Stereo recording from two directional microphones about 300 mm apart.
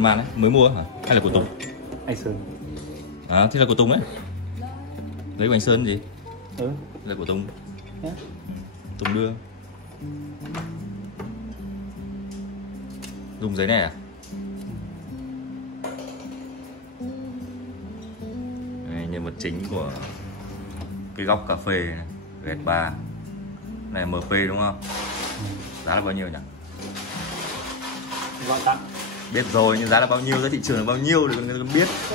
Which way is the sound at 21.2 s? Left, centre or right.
Centre.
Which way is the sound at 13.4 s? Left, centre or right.
Centre.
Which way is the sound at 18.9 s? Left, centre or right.
Centre.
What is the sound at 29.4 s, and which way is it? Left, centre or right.
Speech, centre.